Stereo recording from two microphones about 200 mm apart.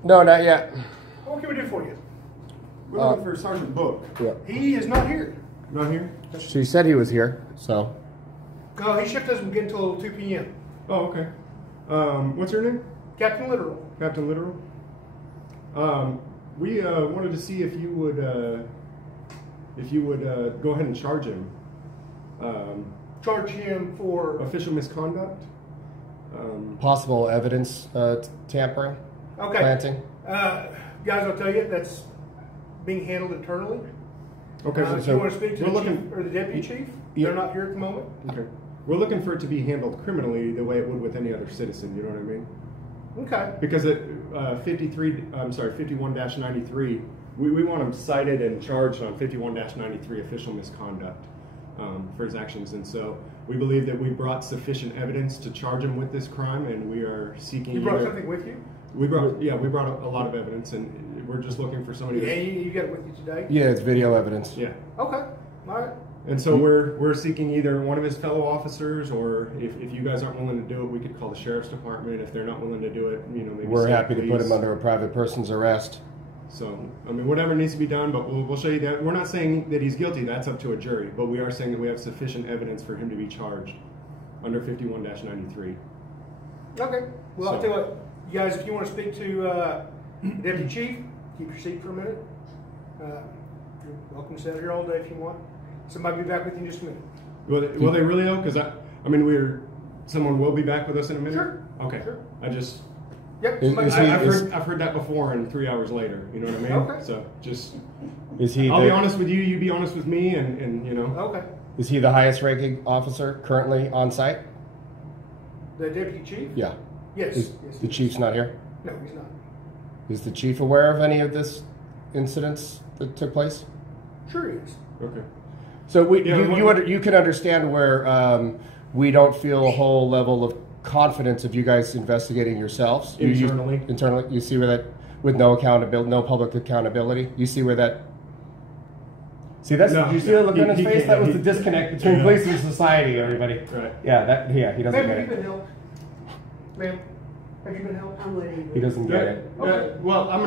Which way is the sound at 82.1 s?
45° right (ahead or behind).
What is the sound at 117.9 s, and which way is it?
Speech, 35° right (ahead or behind).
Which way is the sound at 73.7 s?
40° right (ahead or behind).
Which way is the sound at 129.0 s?
35° right (ahead or behind).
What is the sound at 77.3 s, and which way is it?
Speech, 45° right (ahead or behind).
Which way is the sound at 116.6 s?
35° right (ahead or behind).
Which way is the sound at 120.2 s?
35° right (ahead or behind).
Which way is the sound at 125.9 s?
35° right (ahead or behind).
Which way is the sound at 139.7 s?
35° right (ahead or behind).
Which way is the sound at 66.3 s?
50° right (ahead or behind).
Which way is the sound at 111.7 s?
35° right (ahead or behind).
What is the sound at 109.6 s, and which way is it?
Speech, 50° right (ahead or behind).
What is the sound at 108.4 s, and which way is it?
Speech, 35° right (ahead or behind).